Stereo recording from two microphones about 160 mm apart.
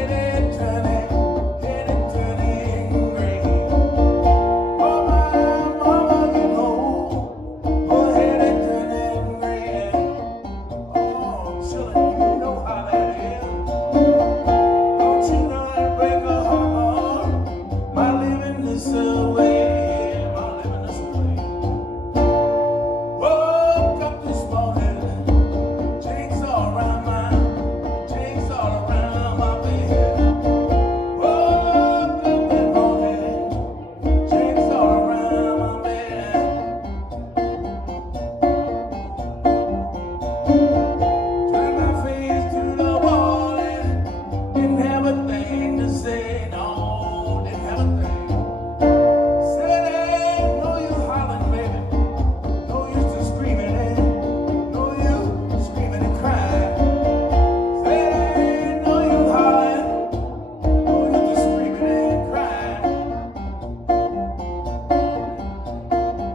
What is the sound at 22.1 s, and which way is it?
Music, 35° left (ahead or behind).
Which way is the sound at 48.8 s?
35° left (ahead or behind).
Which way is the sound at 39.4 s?
35° left (ahead or behind).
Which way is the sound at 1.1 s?
30° left (ahead or behind).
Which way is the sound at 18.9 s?
35° left (ahead or behind).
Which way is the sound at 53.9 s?
35° left (ahead or behind).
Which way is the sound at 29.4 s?
35° left (ahead or behind).